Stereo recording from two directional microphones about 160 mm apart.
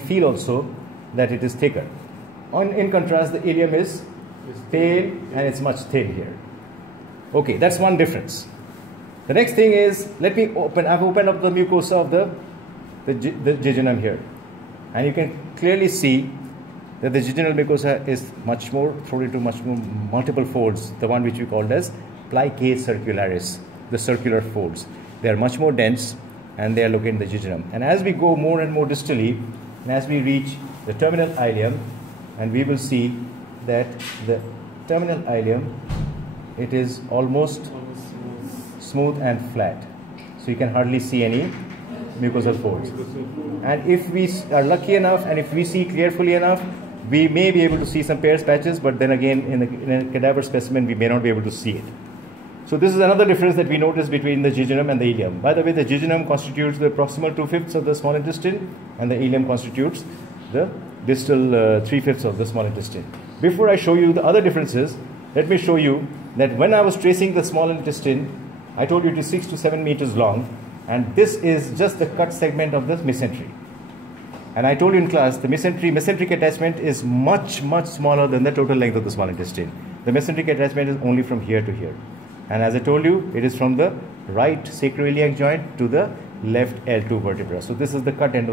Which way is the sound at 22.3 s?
75° right (ahead or behind).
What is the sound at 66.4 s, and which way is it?
Speech, 60° right (ahead or behind).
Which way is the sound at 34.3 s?
60° right (ahead or behind).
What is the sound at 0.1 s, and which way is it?
Speech, 70° right (ahead or behind).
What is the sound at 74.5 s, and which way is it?
Speech, 60° right (ahead or behind).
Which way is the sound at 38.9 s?
70° right (ahead or behind).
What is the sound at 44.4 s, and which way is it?
Speech, 70° right (ahead or behind).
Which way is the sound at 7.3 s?
70° right (ahead or behind).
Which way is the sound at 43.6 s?
65° right (ahead or behind).